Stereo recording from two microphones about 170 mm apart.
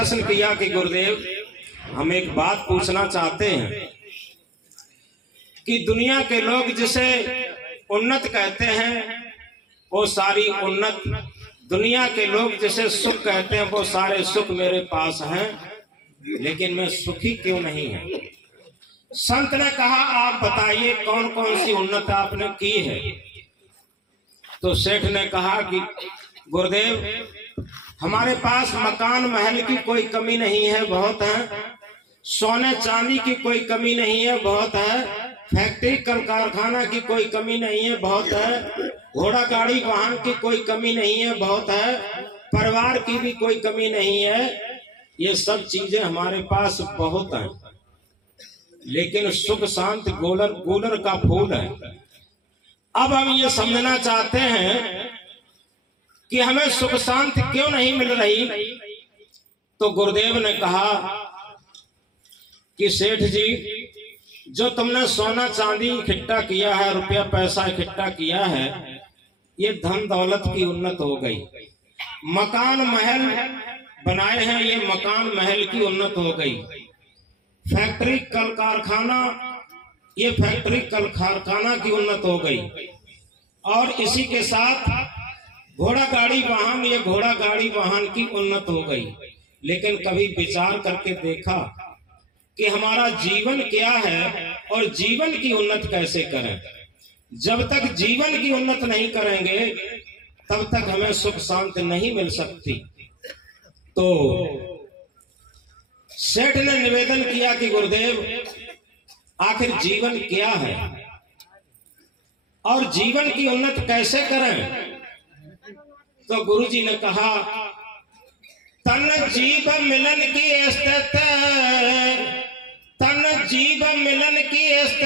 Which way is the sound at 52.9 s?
Centre (ahead or behind).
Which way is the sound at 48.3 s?
45° left (ahead or behind).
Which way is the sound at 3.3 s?
Centre (ahead or behind).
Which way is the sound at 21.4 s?
45° left (ahead or behind).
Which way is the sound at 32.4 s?
30° left (ahead or behind).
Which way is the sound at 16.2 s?
45° left (ahead or behind).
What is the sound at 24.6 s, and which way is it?
A man's voice, centre (ahead or behind).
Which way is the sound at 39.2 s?
45° left (ahead or behind).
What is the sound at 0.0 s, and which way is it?
A man's voice, 20° left (ahead or behind).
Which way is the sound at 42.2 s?
55° left (ahead or behind).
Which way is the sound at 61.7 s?
40° left (ahead or behind).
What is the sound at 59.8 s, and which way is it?
A man's voice, centre (ahead or behind).